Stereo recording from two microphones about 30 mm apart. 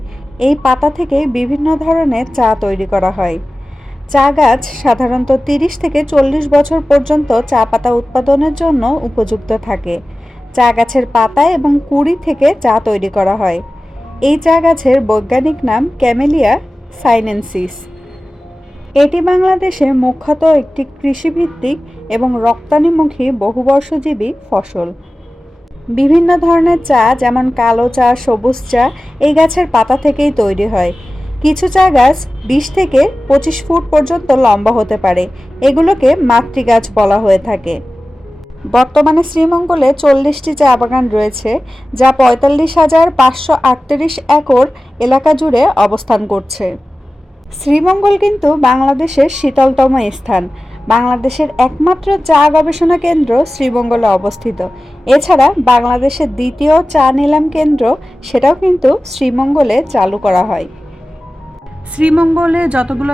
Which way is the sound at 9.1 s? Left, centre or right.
Centre.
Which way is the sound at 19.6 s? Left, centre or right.
Centre.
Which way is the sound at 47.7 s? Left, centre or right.
Centre.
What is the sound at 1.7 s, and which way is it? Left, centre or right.
A woman's voice, centre.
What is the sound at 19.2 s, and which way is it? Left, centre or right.
A woman's voice, right.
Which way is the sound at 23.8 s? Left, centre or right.
Right.